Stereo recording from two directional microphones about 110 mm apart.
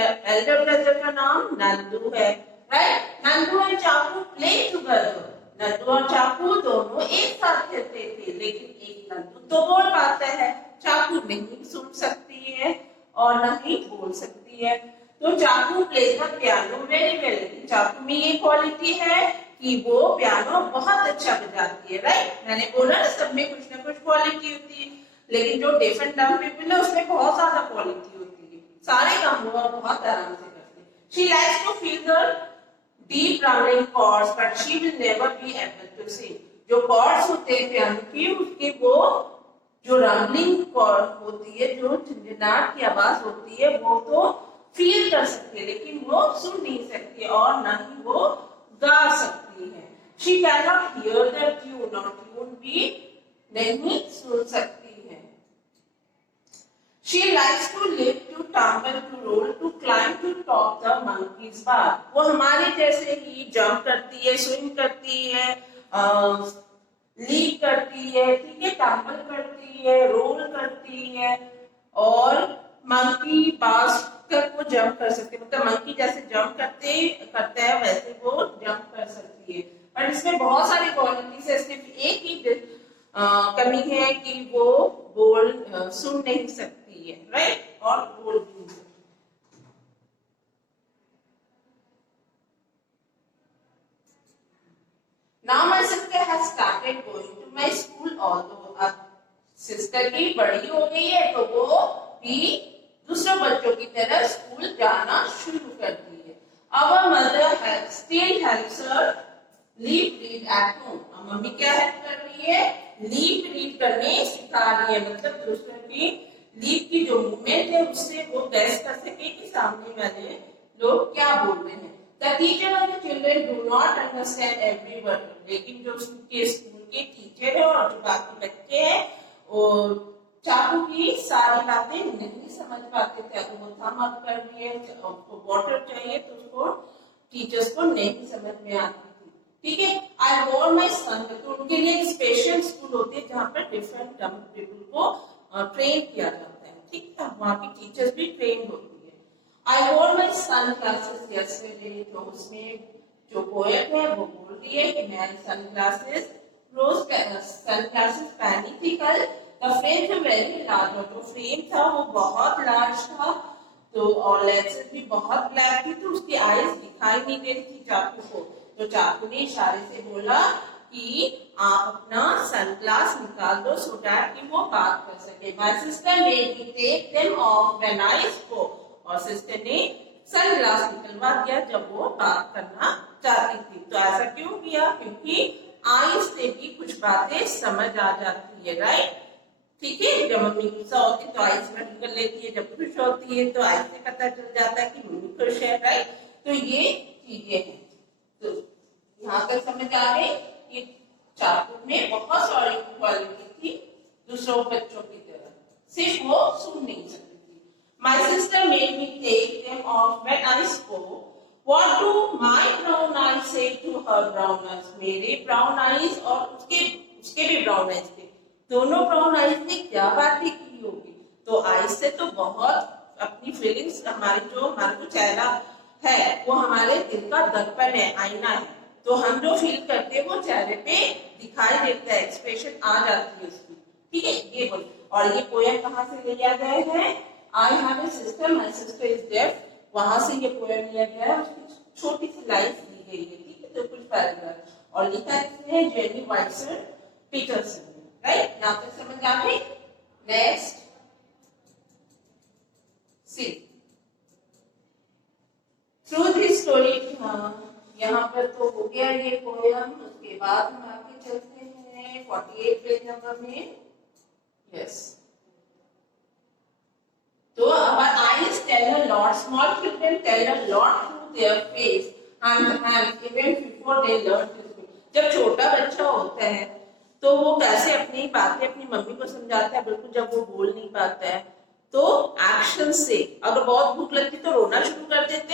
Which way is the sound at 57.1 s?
25° left (ahead or behind).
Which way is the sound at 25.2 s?
25° left (ahead or behind).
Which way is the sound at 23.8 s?
25° left (ahead or behind).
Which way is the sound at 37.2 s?
35° left (ahead or behind).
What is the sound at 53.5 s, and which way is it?
A woman's voice, 30° left (ahead or behind).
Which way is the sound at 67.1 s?
25° left (ahead or behind).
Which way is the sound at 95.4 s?
30° left (ahead or behind).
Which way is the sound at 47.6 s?
25° left (ahead or behind).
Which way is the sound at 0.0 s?
25° left (ahead or behind).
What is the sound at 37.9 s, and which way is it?
A woman's voice, 20° left (ahead or behind).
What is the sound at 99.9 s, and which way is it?
A woman's voice, 30° left (ahead or behind).